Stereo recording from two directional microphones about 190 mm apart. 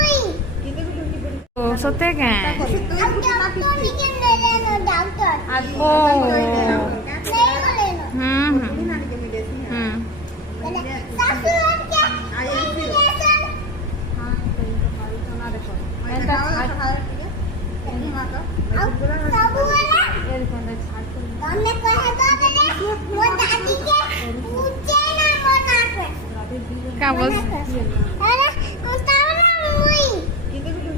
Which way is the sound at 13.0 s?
20° left (ahead or behind).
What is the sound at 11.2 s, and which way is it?
Children playing, 20° left (ahead or behind).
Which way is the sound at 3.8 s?
20° left (ahead or behind).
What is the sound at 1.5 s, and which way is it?
Speech, 10° left (ahead or behind).